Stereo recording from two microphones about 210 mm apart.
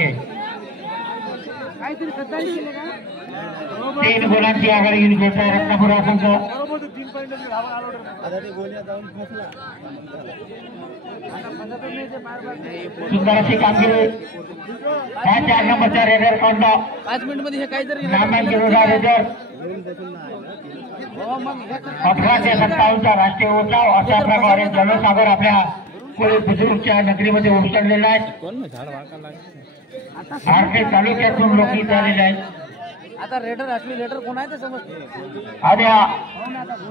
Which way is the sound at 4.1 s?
45° left (ahead or behind).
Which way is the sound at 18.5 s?
50° left (ahead or behind).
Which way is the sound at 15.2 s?
35° left (ahead or behind).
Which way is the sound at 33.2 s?
Centre (ahead or behind).